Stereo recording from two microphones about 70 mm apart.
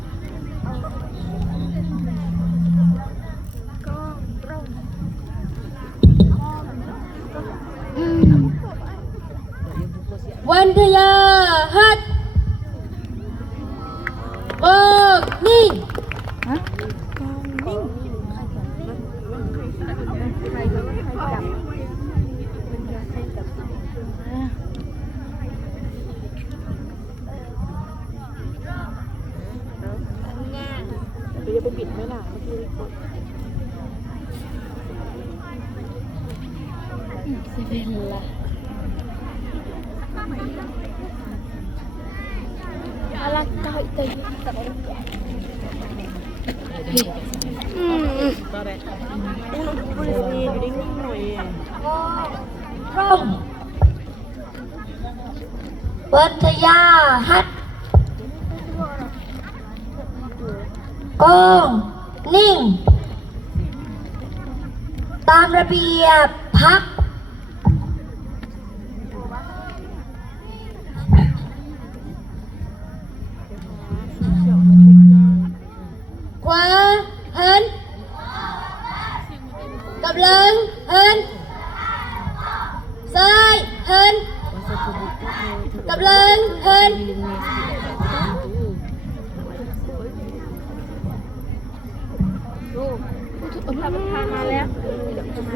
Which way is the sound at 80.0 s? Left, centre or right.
Right.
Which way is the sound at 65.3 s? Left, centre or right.
Right.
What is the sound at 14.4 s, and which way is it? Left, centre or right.
Run, centre.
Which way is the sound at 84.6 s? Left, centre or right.
Right.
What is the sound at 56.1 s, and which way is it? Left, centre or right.
A child's voice, right.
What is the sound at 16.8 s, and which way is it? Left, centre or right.
Run, centre.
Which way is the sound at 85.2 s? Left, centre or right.
Right.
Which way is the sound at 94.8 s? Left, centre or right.
Centre.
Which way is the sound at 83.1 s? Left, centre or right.
Right.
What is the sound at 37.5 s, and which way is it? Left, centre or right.
Speech, left.